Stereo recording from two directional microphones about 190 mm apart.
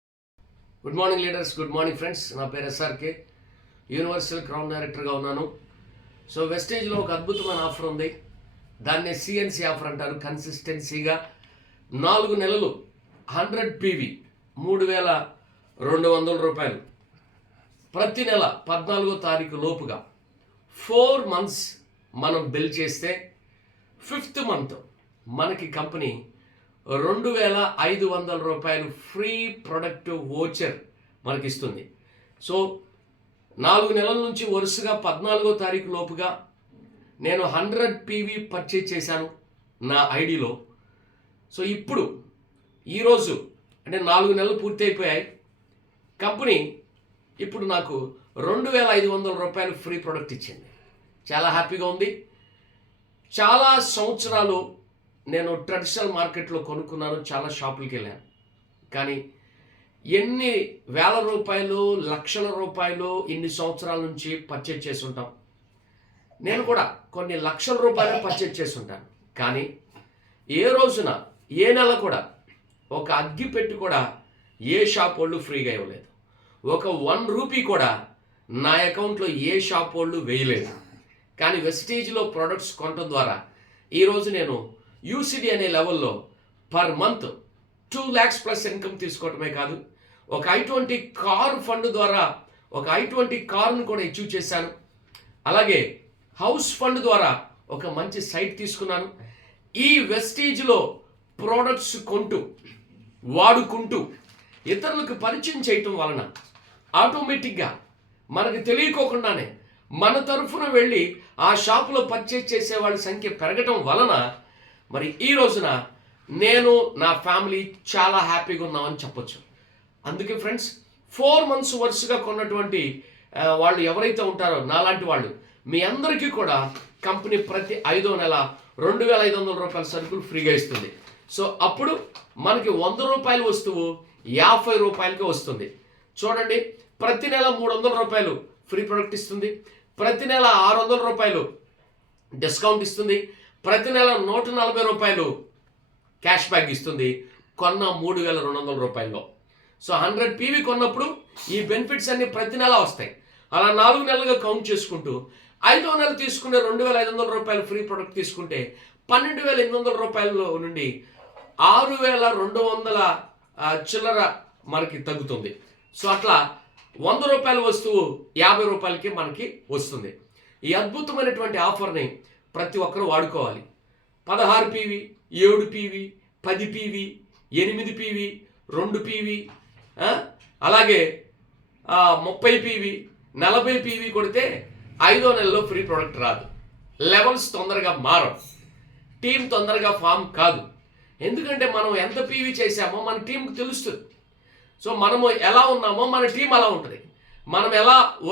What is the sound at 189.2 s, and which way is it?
A man's voice, 15° left (ahead or behind).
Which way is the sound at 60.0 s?
15° left (ahead or behind).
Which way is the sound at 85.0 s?
15° left (ahead or behind).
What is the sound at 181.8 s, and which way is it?
A man's voice, 15° left (ahead or behind).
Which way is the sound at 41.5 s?
15° left (ahead or behind).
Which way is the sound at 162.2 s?
15° left (ahead or behind).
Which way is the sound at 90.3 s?
10° left (ahead or behind).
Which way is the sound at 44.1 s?
15° left (ahead or behind).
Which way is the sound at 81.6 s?
40° left (ahead or behind).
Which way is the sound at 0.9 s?
15° left (ahead or behind).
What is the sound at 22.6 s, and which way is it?
A man's voice, 15° left (ahead or behind).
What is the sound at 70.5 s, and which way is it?
Speech, 15° left (ahead or behind).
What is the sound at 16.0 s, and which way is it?
Speech, 15° left (ahead or behind).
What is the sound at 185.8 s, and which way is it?
A man's voice, 15° left (ahead or behind).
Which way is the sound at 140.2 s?
15° left (ahead or behind).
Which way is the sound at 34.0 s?
15° left (ahead or behind).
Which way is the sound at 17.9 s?
20° left (ahead or behind).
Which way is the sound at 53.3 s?
15° left (ahead or behind).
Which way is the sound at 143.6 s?
15° left (ahead or behind).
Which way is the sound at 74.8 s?
15° left (ahead or behind).